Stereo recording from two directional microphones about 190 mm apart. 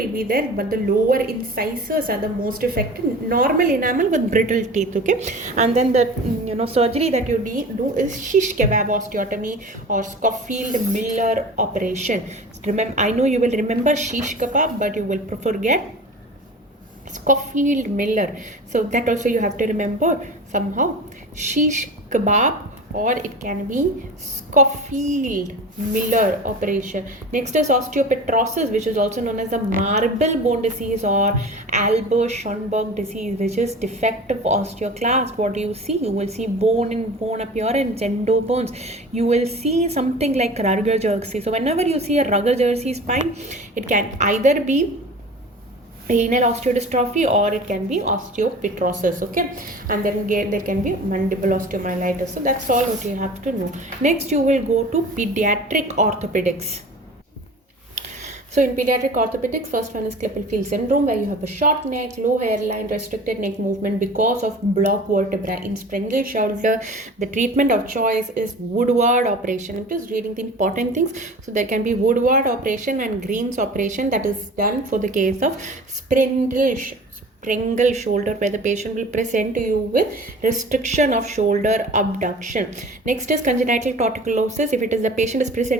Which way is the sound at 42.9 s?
35° right (ahead or behind).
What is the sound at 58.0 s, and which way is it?
A woman's voice, 40° right (ahead or behind).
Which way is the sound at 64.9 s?
50° right (ahead or behind).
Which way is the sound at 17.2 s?
40° right (ahead or behind).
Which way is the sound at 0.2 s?
50° right (ahead or behind).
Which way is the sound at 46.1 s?
40° right (ahead or behind).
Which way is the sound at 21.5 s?
40° right (ahead or behind).